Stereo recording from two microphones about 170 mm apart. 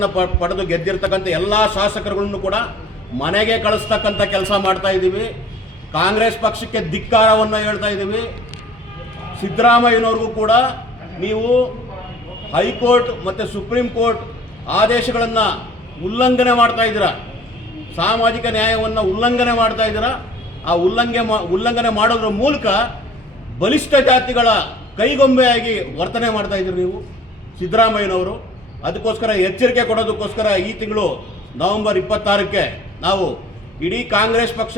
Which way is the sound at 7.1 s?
40° left (ahead or behind).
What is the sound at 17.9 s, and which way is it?
A man's voice, 10° left (ahead or behind).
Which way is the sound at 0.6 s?
10° left (ahead or behind).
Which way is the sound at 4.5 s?
35° left (ahead or behind).